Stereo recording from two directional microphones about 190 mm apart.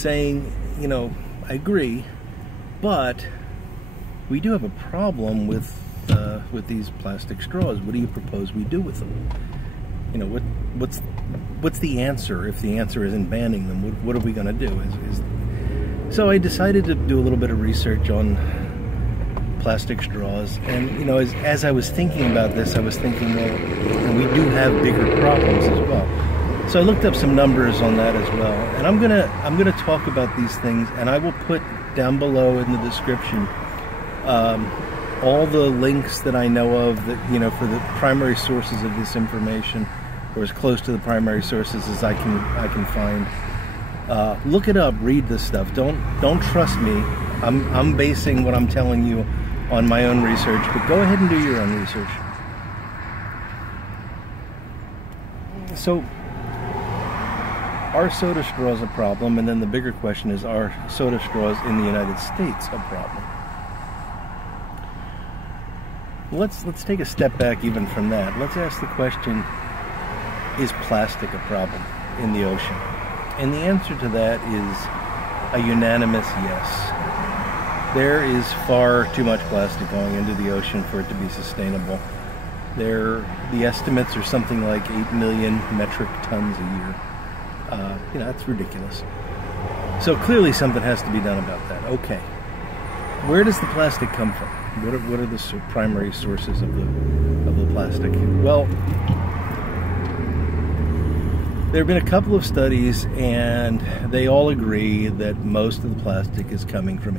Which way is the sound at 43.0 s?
20° left (ahead or behind).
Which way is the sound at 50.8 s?
15° left (ahead or behind).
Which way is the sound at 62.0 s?
35° left (ahead or behind).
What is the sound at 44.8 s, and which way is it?
Speech, 10° left (ahead or behind).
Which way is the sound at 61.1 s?
45° left (ahead or behind).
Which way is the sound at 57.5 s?
15° left (ahead or behind).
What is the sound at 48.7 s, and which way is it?
Speech, 10° left (ahead or behind).